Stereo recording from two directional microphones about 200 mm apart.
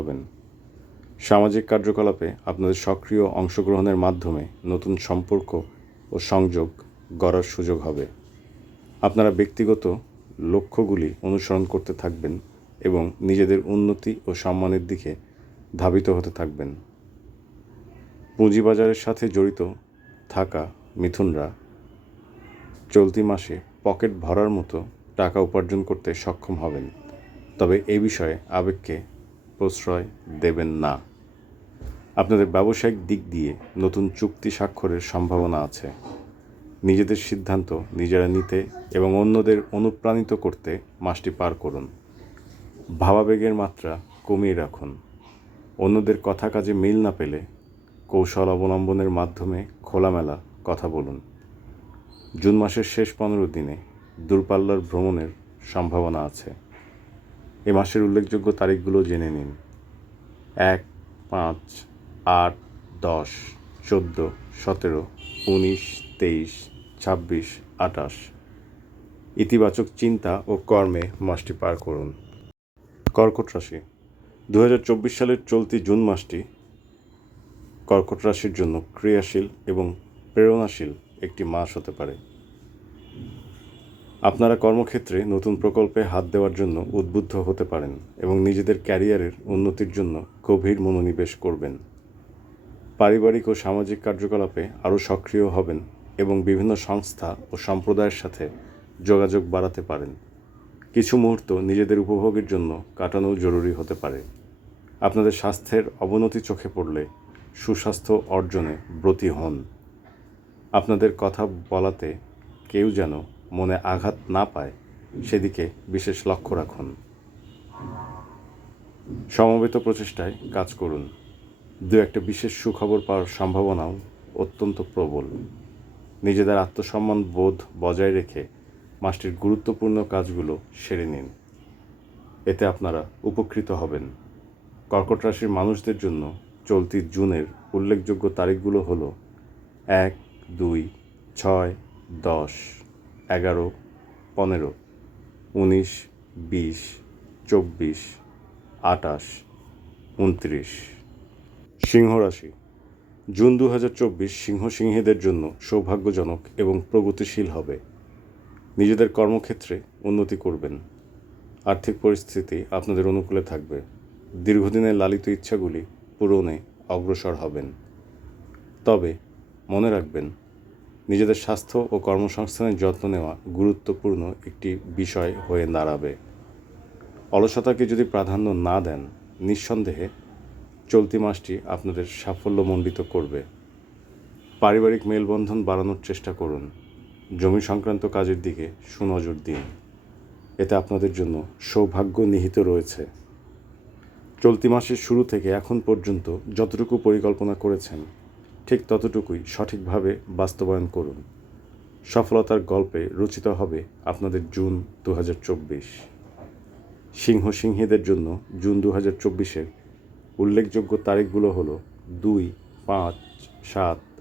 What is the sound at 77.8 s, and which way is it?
Speech, 5° left (ahead or behind).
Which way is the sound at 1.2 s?
5° left (ahead or behind).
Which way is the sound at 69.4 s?
5° left (ahead or behind).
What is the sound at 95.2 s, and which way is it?
Speech, 5° left (ahead or behind).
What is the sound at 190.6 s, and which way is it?
Speech, 5° left (ahead or behind).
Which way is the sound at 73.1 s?
5° left (ahead or behind).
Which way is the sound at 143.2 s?
10° left (ahead or behind).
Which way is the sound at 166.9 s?
Centre (ahead or behind).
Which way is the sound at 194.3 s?
10° left (ahead or behind).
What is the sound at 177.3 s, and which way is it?
Speech, 5° left (ahead or behind).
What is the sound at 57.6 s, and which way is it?
Speech, 5° left (ahead or behind).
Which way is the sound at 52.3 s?
10° left (ahead or behind).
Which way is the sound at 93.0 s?
5° left (ahead or behind).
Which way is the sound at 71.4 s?
10° left (ahead or behind).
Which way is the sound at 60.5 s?
10° left (ahead or behind).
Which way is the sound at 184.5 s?
5° left (ahead or behind).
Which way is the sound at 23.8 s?
5° left (ahead or behind).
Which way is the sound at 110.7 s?
5° left (ahead or behind).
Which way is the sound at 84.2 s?
5° left (ahead or behind).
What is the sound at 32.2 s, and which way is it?
Speech, 5° left (ahead or behind).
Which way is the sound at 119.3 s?
5° left (ahead or behind).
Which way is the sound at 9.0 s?
5° left (ahead or behind).